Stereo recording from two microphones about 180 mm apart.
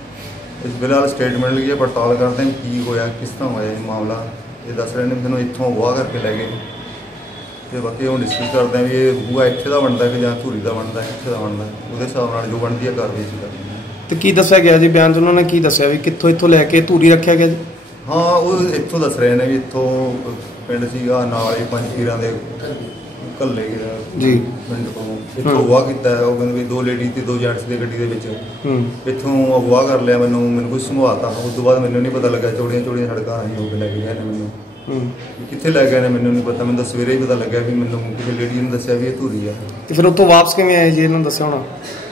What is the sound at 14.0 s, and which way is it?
Speech, 45° left (ahead or behind).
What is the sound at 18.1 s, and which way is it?
A man's voice, 10° left (ahead or behind).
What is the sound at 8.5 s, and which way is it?
A man's voice, 10° left (ahead or behind).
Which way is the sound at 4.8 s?
10° left (ahead or behind).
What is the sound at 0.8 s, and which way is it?
A man's voice, 10° left (ahead or behind).